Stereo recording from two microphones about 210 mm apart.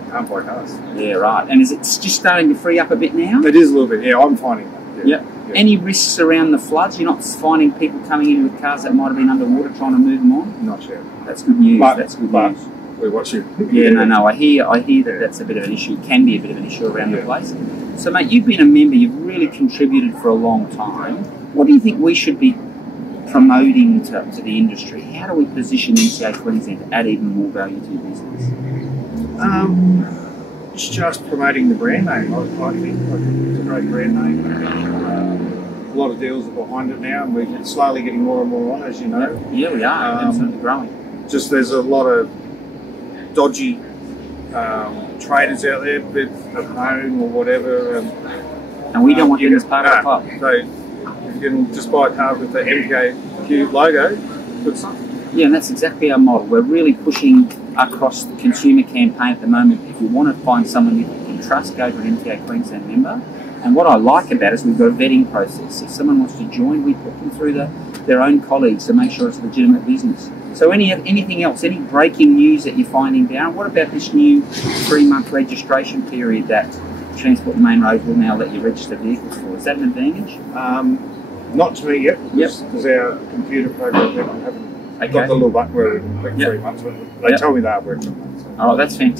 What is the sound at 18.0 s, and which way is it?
Speech, 5° left (ahead or behind).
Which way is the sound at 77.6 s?
10° left (ahead or behind).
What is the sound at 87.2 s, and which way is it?
Speech, centre (ahead or behind).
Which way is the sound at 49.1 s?
5° left (ahead or behind).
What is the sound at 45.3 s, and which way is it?
Speech, centre (ahead or behind).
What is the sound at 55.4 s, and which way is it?
Speech, 10° left (ahead or behind).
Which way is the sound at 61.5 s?
10° left (ahead or behind).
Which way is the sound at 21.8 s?
5° left (ahead or behind).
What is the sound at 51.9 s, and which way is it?
Speech, centre (ahead or behind).